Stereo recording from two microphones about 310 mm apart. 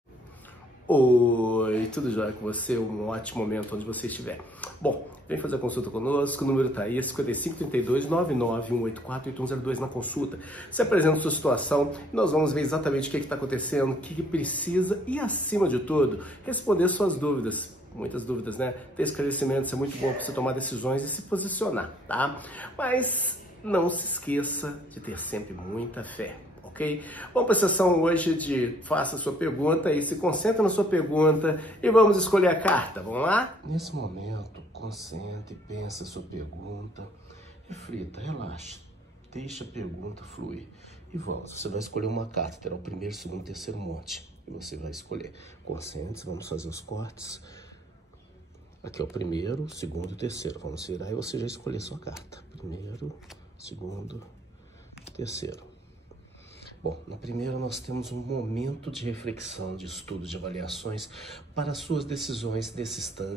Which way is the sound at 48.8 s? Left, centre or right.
Centre.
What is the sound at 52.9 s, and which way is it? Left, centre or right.
Speech, centre.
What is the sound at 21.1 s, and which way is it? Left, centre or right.
A man's voice, centre.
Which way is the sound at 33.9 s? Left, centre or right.
Right.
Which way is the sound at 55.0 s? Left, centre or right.
Centre.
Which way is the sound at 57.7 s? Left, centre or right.
Centre.